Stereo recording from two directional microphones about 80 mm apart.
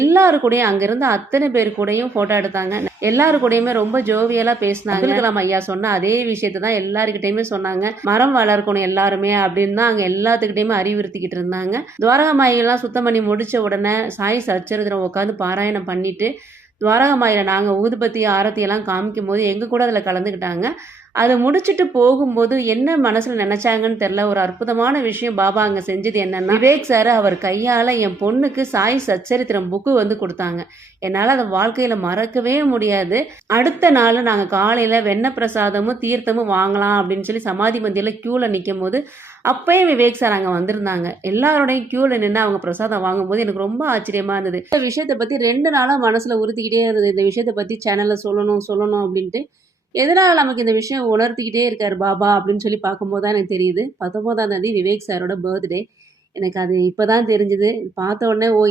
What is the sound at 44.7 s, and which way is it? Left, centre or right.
A woman's voice, right.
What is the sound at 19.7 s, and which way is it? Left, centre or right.
A woman's voice, right.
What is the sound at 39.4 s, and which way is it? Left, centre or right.
A woman's voice, right.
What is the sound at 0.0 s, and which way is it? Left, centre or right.
A woman's voice, right.